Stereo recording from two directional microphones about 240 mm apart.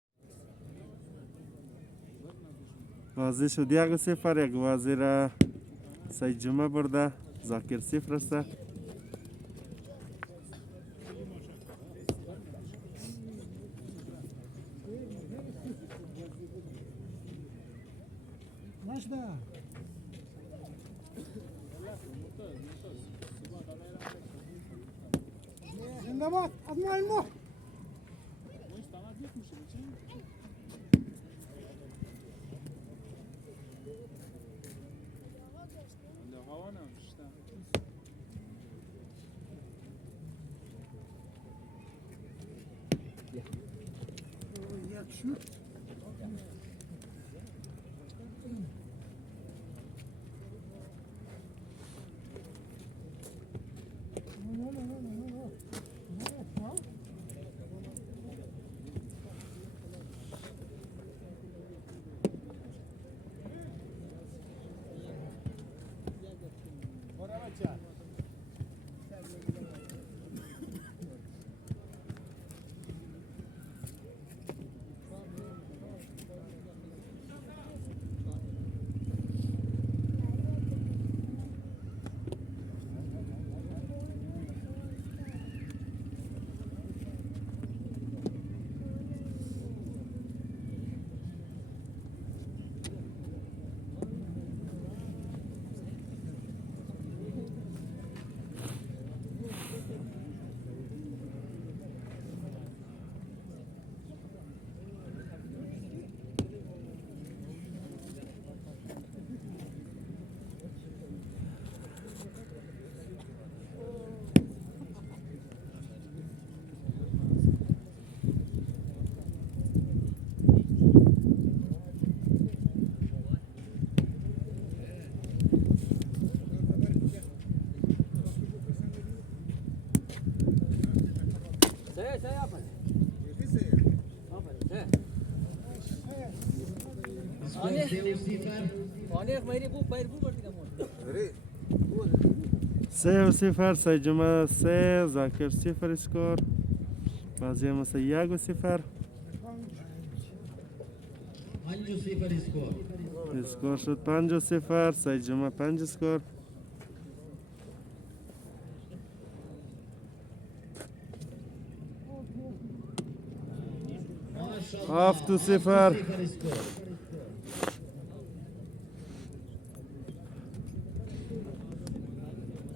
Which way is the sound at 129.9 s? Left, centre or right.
Right.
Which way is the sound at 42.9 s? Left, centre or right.
Right.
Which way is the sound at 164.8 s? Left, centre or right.
Centre.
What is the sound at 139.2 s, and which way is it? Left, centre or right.
Speech, centre.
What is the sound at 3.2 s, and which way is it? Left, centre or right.
Speech, centre.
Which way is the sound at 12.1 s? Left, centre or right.
Right.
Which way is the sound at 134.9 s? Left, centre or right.
Right.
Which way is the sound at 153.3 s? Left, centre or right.
Centre.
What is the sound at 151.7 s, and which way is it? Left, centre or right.
A man's voice, left.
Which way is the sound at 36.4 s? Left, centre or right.
Centre.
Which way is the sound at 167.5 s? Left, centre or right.
Centre.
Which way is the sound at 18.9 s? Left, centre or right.
Right.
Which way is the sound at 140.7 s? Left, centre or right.
Centre.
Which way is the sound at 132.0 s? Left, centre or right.
Centre.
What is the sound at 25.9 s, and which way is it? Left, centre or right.
Speech, centre.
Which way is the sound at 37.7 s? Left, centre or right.
Right.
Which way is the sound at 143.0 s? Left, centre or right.
Centre.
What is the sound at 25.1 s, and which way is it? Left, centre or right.
Chop, right.